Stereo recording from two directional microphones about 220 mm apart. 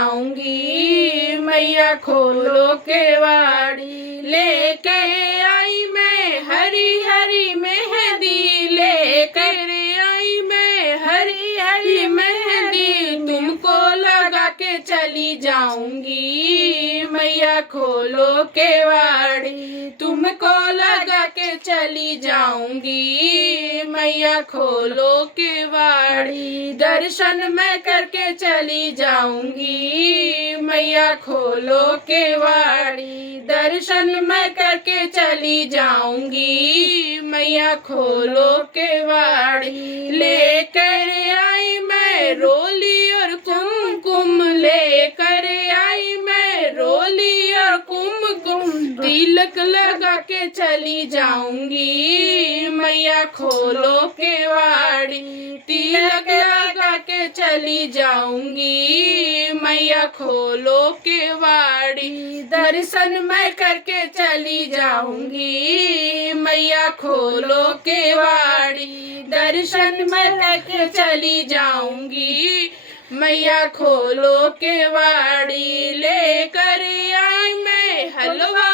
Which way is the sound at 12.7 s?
45° left (ahead or behind).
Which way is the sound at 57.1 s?
45° left (ahead or behind).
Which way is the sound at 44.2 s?
40° left (ahead or behind).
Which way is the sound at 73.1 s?
40° left (ahead or behind).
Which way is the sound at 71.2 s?
45° left (ahead or behind).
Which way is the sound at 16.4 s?
45° left (ahead or behind).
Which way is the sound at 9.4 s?
45° left (ahead or behind).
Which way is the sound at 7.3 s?
45° left (ahead or behind).